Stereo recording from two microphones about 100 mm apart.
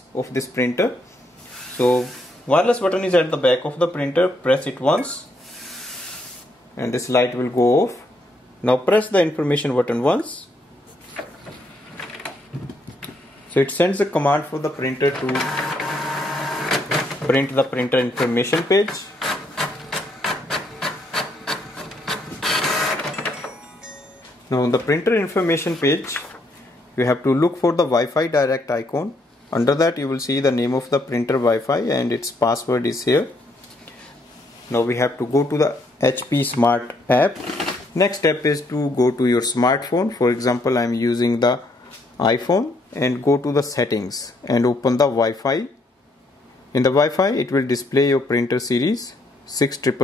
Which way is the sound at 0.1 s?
30° left (ahead or behind).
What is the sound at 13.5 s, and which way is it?
Speech, 15° left (ahead or behind).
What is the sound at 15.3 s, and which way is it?
Printer, 5° left (ahead or behind).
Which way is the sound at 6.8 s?
30° left (ahead or behind).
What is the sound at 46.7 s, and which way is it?
Speech, 40° left (ahead or behind).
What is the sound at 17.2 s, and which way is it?
Speech, 15° left (ahead or behind).